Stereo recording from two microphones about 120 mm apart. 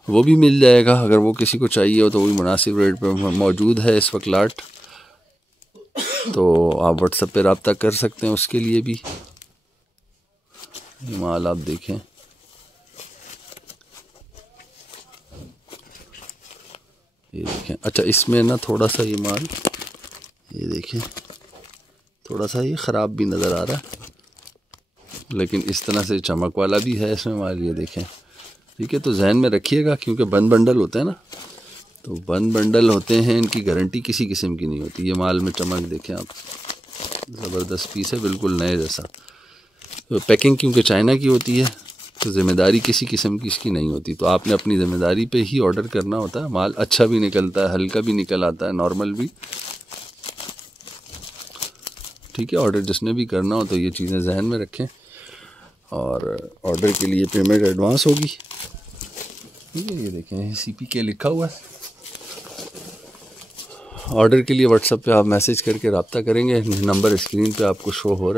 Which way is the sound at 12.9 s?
65° left (ahead or behind).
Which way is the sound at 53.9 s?
15° left (ahead or behind).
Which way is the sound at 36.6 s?
55° left (ahead or behind).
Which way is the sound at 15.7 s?
65° left (ahead or behind).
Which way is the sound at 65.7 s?
10° left (ahead or behind).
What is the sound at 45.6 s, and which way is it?
Speech, centre (ahead or behind).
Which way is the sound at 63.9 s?
5° left (ahead or behind).